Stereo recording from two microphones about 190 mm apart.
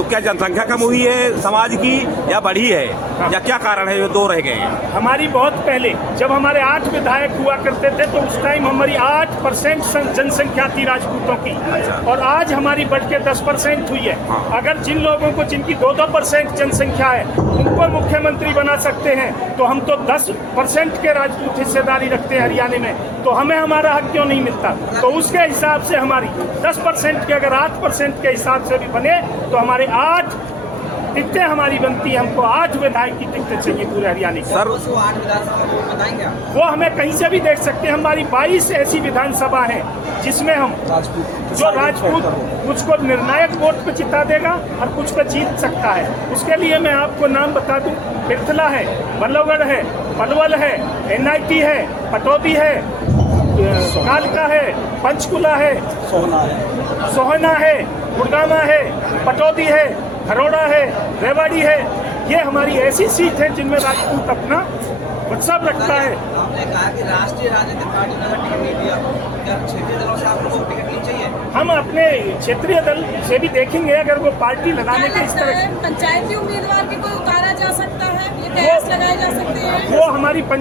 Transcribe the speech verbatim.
क्या जनसंख्या कम हुई है समाज की या बढ़ी है, या क्या कारण है जो दो रह गए हैं? हमारी बहुत पहले जब हमारे आठ विधायक हुआ करते थे तो उस टाइम हमारी आठ परसेंट जनसंख्या थी राजपूतों की, और आज हमारी बढ़ के दस परसेंट हुई है। अगर जिन लोगों को जिनकी दो दो परसेंट जनसंख्या है उनको मुख्यमंत्री बना सकते हैं तो हम तो दस परसेंट के राजपूत हिस्सेदारी रखते हैं हरियाणा में, तो हमें हमारा हक क्यों नहीं मिलता? तो उसके हिसाब से हमारी दस परसेंट के अगर आठ परसेंट के हिसाब से भी बने तो हमारे आठ टिकटें हमारी बनती है, हमको आठ विधायक की टिकटें चाहिए पूरे हरियाणा सर। वो हमें कहीं से भी देख सकते हैं। हमारी बाईस ऐसी विधानसभा है जिसमें हम जो राजपूत कुछ को निर्णायक वोट पे जिता देगा और कुछ पे जीत सकता है। उसके लिए मैं आपको नाम बता दूं, पिरथला है, बल्लभगढ़ है, पलवल है, एन आई टी है, पटौदी है, कालका है, पंचकुला है, सोहना है, गुड़गामा है, पटौदी है, खरोड़ा है, रेवाड़ी है। ये हमारी ऐसी सीट है जिनमें राजपूत अपना उत्सव रखता है। आपने कहा कि राष्ट्रीय राजनीतिक पार्टी ने टिकट नहीं दिया, क्या क्षेत्रीय दलों से आप लोगों को टिकट नहीं चाहिए? हम अपने क्षेत्रीय दल से भी देखेंगे, अगर वो पार्टी लगाने के इस तरह पंचायती उम्मीदवार भी कोई उतारा जा सकता है, ये लगाए जा सकते हैं, वो हमारी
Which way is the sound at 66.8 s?
60° left (ahead or behind).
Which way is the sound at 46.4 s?
10° right (ahead or behind).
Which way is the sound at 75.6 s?
65° left (ahead or behind).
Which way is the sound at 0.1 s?
10° right (ahead or behind).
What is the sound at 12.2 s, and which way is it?
Speech, 5° right (ahead or behind).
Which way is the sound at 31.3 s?
10° right (ahead or behind).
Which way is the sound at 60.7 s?
5° right (ahead or behind).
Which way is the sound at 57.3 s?
Centre (ahead or behind).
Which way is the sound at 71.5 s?
10° right (ahead or behind).